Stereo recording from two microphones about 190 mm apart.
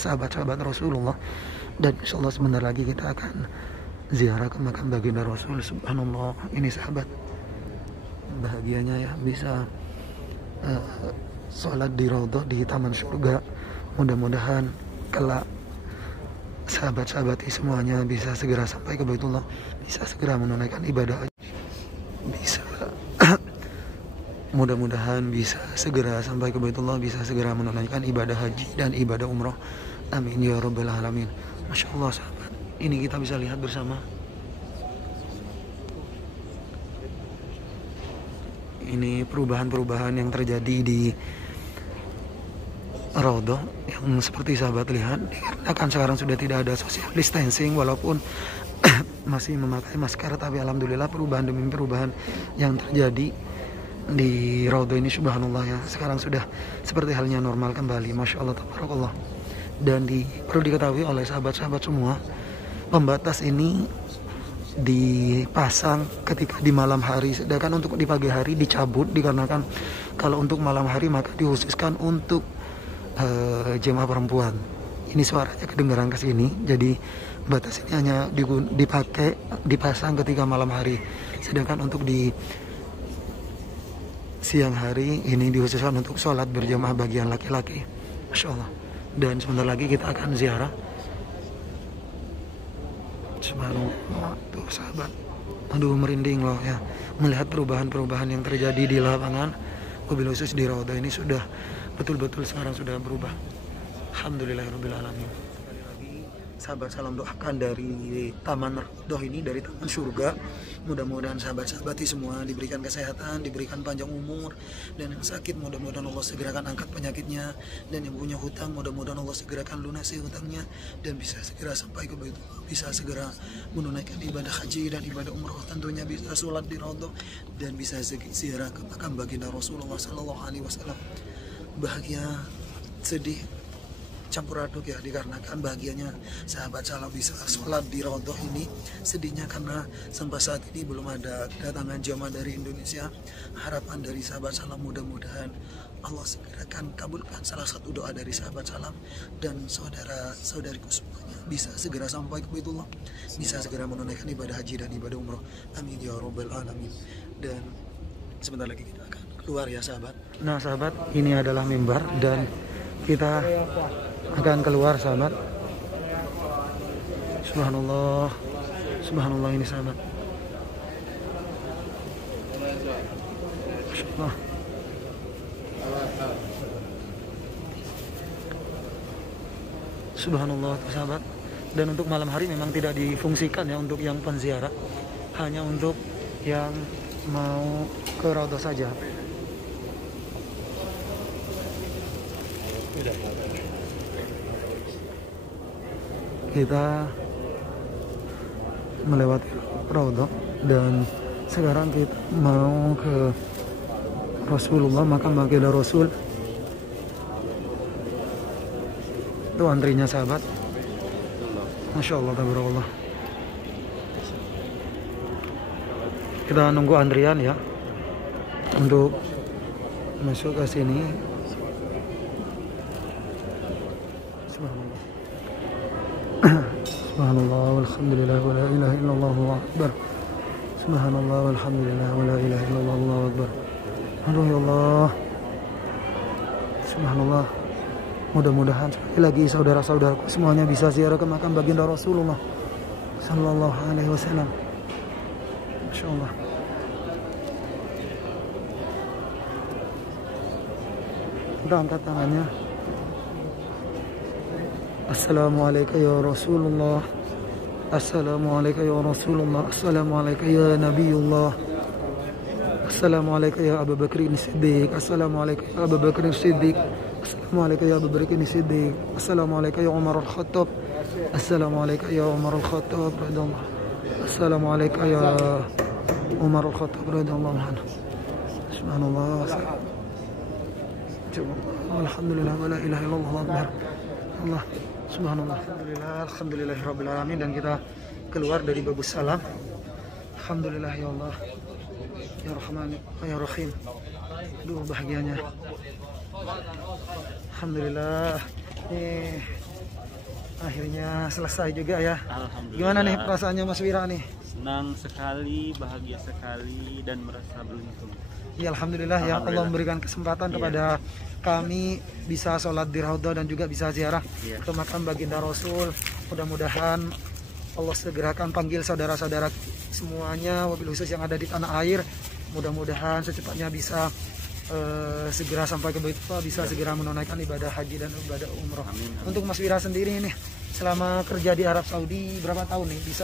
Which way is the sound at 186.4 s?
5° right (ahead or behind).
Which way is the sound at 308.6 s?
5° left (ahead or behind).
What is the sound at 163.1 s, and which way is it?
A man's voice, 15° right (ahead or behind).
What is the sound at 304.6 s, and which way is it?
Speech, 30° right (ahead or behind).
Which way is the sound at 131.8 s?
Centre (ahead or behind).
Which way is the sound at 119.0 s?
5° right (ahead or behind).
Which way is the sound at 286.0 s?
Centre (ahead or behind).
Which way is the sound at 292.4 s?
10° right (ahead or behind).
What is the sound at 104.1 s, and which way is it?
Speech, 5° right (ahead or behind).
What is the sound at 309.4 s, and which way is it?
Speech, 15° right (ahead or behind).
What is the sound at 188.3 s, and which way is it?
Speech, 15° right (ahead or behind).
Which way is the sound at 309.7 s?
5° left (ahead or behind).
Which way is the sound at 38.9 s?
Centre (ahead or behind).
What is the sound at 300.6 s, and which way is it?
A man's voice, 15° left (ahead or behind).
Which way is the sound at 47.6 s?
10° right (ahead or behind).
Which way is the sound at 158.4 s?
5° left (ahead or behind).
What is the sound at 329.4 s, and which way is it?
A man's voice, 5° left (ahead or behind).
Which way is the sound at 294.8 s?
Centre (ahead or behind).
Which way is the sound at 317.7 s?
5° left (ahead or behind).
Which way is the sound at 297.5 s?
5° left (ahead or behind).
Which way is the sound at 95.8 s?
5° right (ahead or behind).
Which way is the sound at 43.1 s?
10° right (ahead or behind).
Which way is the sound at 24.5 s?
15° right (ahead or behind).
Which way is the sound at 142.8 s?
Centre (ahead or behind).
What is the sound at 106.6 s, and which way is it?
Speech, centre (ahead or behind).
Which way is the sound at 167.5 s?
5° right (ahead or behind).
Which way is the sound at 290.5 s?
Centre (ahead or behind).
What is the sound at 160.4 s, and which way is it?
A man's voice, 15° right (ahead or behind).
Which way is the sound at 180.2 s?
5° right (ahead or behind).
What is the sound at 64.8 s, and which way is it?
A man's voice, 10° right (ahead or behind).